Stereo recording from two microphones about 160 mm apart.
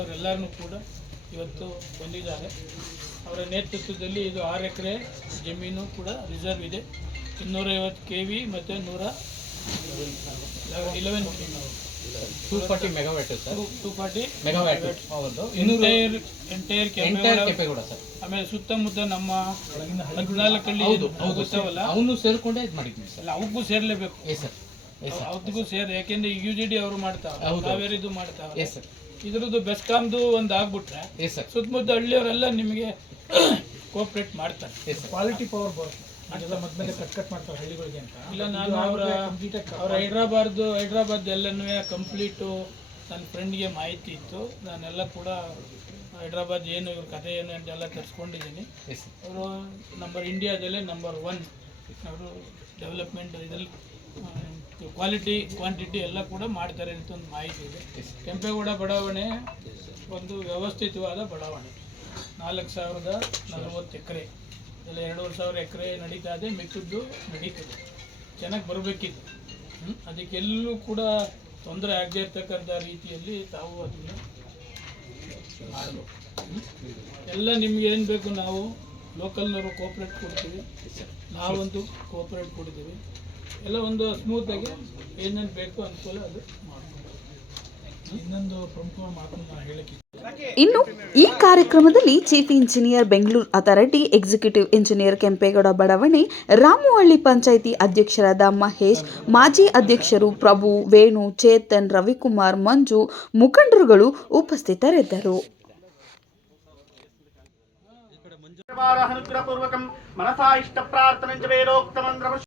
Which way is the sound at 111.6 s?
35° right (ahead or behind).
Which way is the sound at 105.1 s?
Centre (ahead or behind).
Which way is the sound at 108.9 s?
30° right (ahead or behind).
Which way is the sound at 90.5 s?
5° left (ahead or behind).